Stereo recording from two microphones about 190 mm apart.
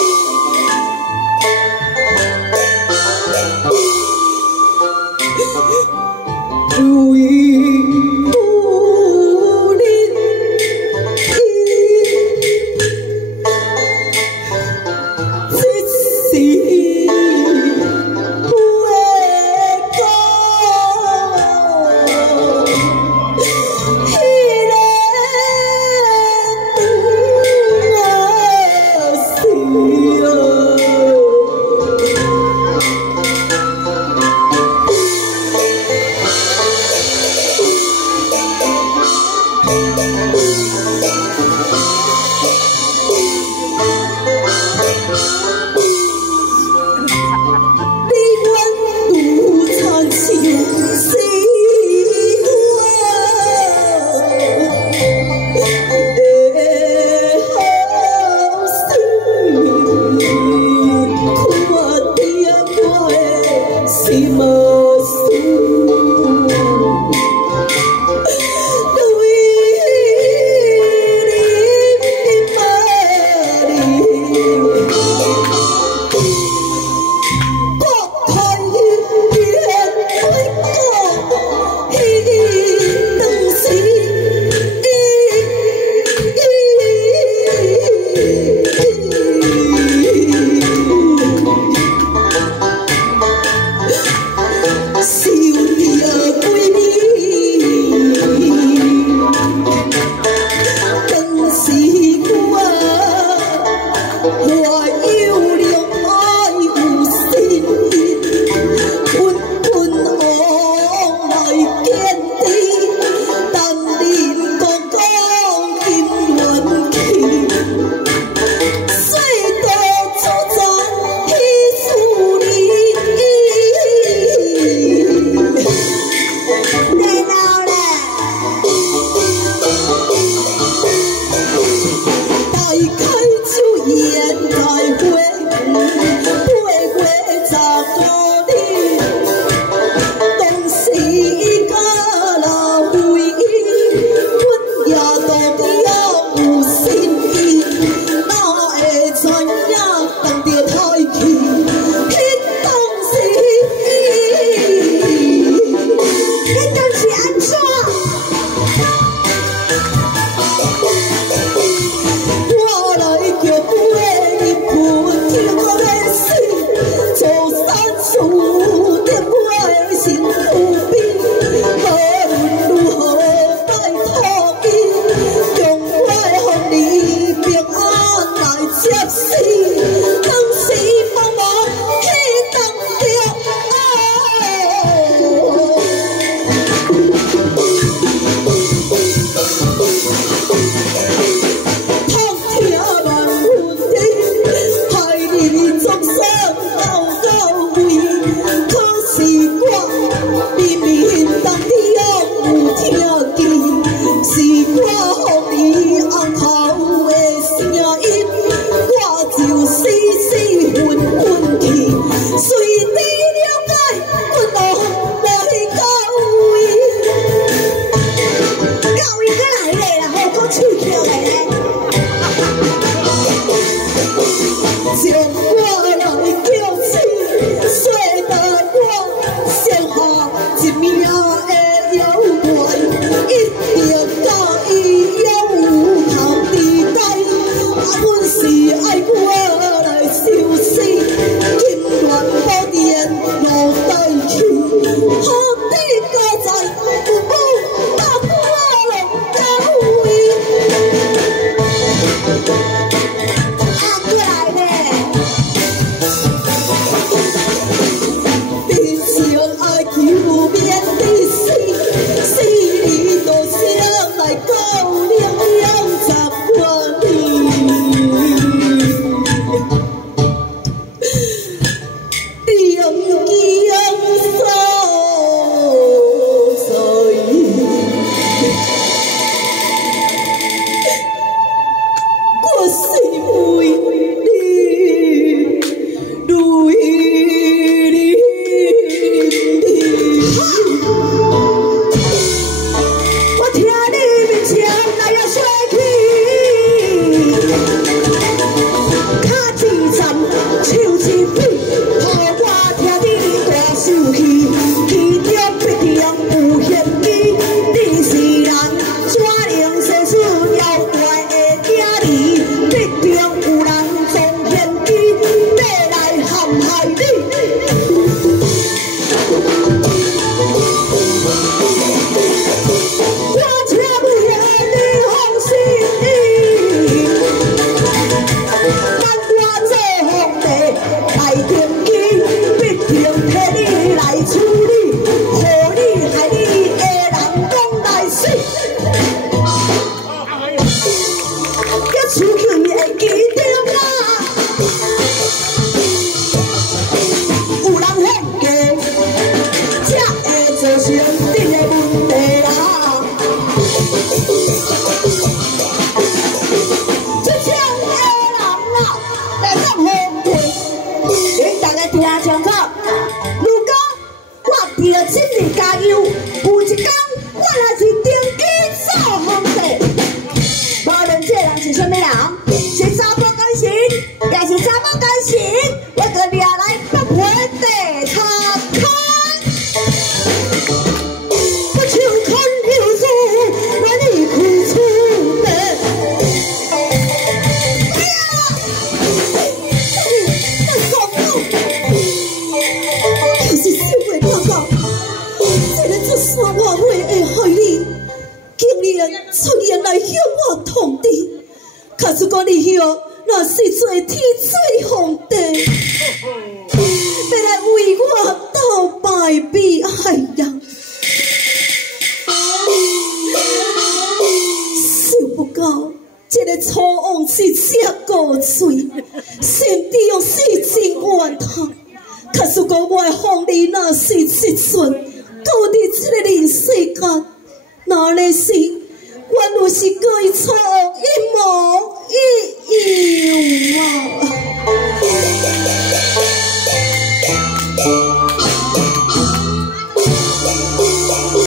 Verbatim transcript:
一秒的摇摆，一定甲伊有头地带。阮是爱我来受死，情愿保电路带去，好地家在父母把我拢教会。啊，过来咧！平常爱求免你死，死你都想来到两两十多年。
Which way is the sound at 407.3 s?
40° left (ahead or behind).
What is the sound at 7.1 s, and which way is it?
Music, 35° left (ahead or behind).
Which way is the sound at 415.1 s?
40° left (ahead or behind).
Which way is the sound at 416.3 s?
40° left (ahead or behind).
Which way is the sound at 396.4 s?
35° left (ahead or behind).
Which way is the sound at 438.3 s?
20° left (ahead or behind).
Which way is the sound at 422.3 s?
40° left (ahead or behind).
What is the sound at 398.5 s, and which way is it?
A woman's voice, 35° left (ahead or behind).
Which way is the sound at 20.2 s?
35° left (ahead or behind).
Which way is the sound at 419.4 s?
40° left (ahead or behind).